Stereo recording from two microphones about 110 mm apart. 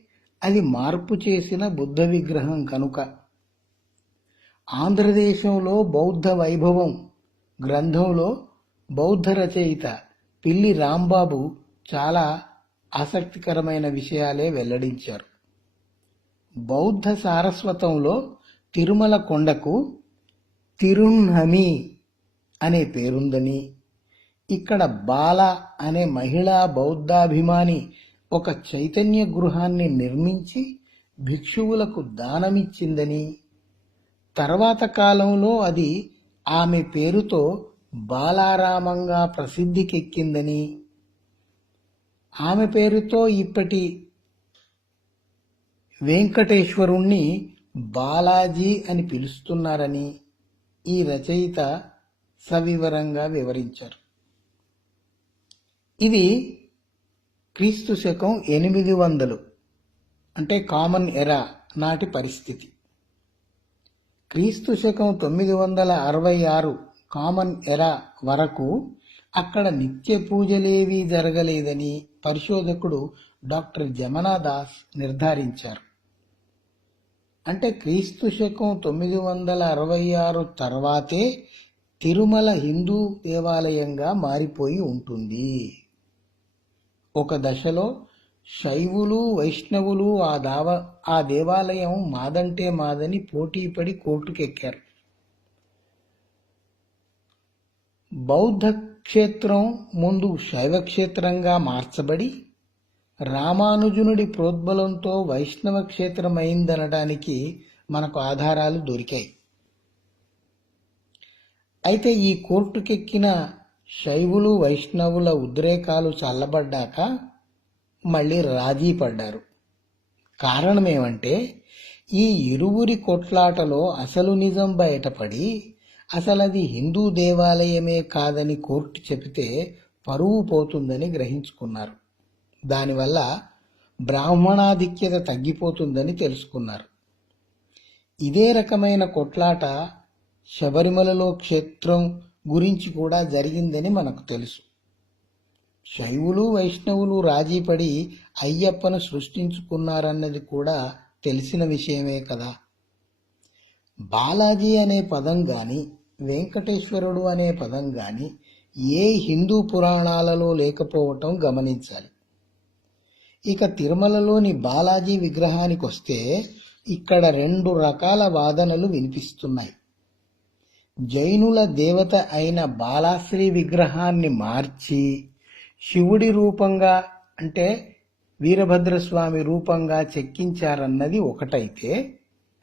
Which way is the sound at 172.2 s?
80° left.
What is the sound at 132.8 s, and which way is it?
Speech, 80° left.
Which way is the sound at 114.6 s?
65° left (ahead or behind).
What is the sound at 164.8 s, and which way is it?
A man's voice, 90° left.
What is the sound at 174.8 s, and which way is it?
Speech, 30° left (ahead or behind).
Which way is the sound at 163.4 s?
90° left.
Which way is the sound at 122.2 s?
70° left (ahead or behind).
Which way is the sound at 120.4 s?
70° left (ahead or behind).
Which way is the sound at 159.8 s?
65° left (ahead or behind).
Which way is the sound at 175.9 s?
40° left (ahead or behind).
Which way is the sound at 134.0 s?
65° left (ahead or behind).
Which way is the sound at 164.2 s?
65° left (ahead or behind).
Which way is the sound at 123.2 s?
65° left (ahead or behind).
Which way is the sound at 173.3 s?
50° left (ahead or behind).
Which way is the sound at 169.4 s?
70° left (ahead or behind).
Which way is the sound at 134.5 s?
65° left (ahead or behind).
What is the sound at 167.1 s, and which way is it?
A man's voice, 85° left.